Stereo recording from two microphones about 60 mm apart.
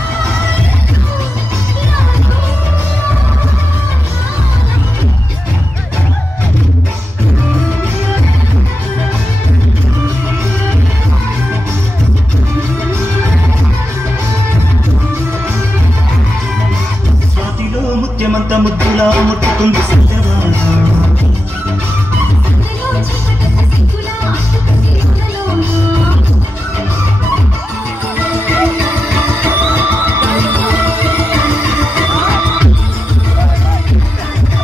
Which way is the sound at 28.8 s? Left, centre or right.
Right.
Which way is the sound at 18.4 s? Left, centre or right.
Centre.